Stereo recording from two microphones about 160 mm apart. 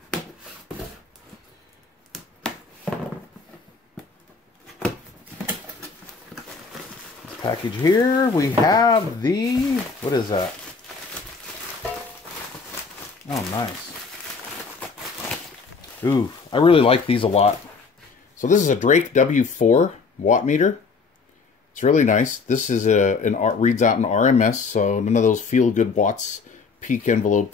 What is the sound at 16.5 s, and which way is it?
Speech, 35° left (ahead or behind).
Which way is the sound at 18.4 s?
50° left (ahead or behind).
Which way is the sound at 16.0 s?
20° left (ahead or behind).